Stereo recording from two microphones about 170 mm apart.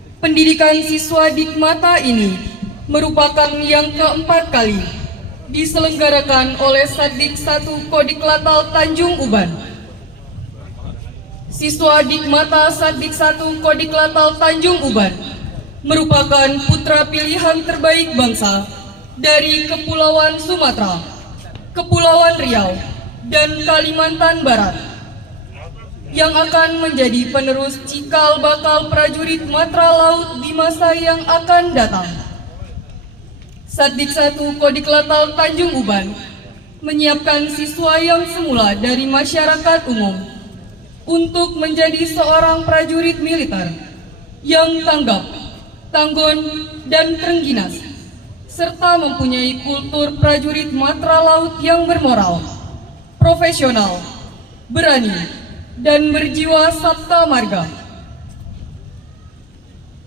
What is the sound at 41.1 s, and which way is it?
A man's voice, 70° left (ahead or behind).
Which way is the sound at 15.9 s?
85° left.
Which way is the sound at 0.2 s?
70° left (ahead or behind).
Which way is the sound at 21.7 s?
70° left (ahead or behind).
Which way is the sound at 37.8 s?
70° left (ahead or behind).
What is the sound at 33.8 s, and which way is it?
A man's voice, 60° left (ahead or behind).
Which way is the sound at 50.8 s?
65° left (ahead or behind).